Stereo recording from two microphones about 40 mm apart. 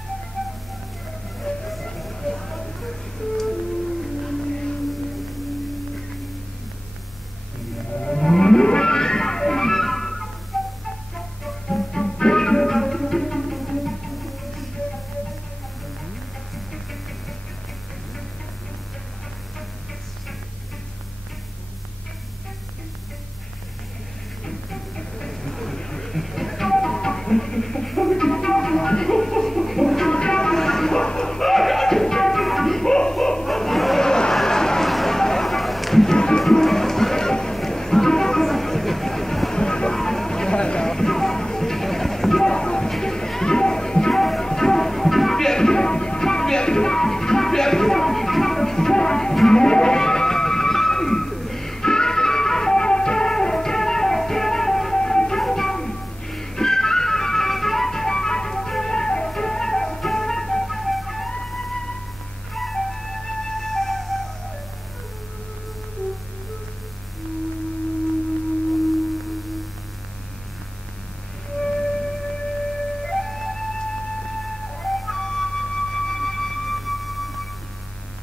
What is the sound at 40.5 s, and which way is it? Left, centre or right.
Music, centre.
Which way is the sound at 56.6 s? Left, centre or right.
Centre.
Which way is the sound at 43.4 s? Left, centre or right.
Centre.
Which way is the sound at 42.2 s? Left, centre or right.
Centre.